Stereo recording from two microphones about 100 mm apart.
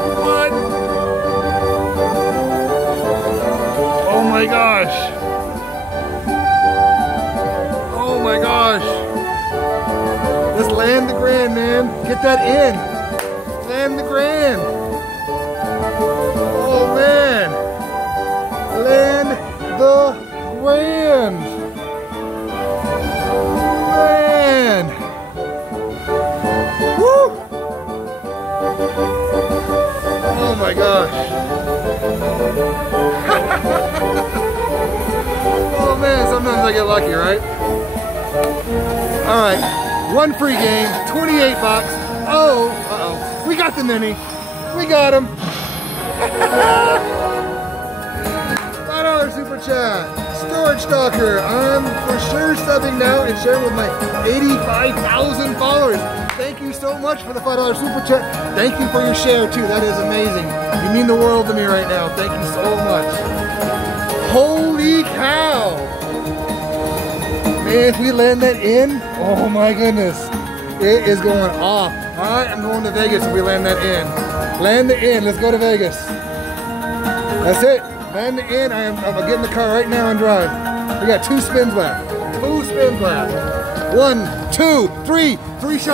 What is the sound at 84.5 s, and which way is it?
Music, 75° right (ahead or behind).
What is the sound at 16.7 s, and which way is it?
Music, 30° right (ahead or behind).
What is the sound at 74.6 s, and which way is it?
Speech, 55° right (ahead or behind).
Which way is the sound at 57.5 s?
50° left (ahead or behind).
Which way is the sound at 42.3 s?
25° right (ahead or behind).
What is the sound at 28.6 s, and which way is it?
Organ, 10° right (ahead or behind).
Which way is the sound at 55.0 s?
80° right.